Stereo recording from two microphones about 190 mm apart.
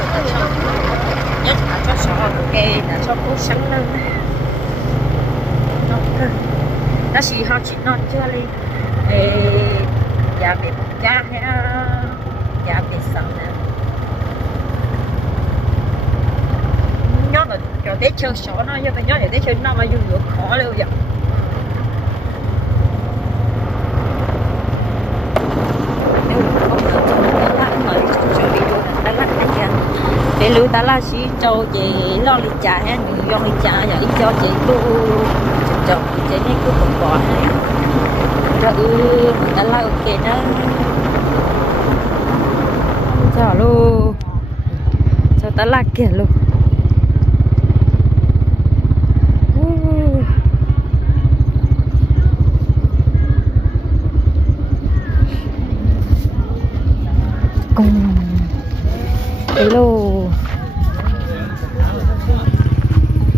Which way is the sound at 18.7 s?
20° right (ahead or behind).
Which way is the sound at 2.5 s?
10° right (ahead or behind).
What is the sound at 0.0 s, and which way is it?
Vehicle, centre (ahead or behind).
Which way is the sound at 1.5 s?
Centre (ahead or behind).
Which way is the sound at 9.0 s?
10° right (ahead or behind).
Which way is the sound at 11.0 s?
15° right (ahead or behind).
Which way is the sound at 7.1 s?
15° right (ahead or behind).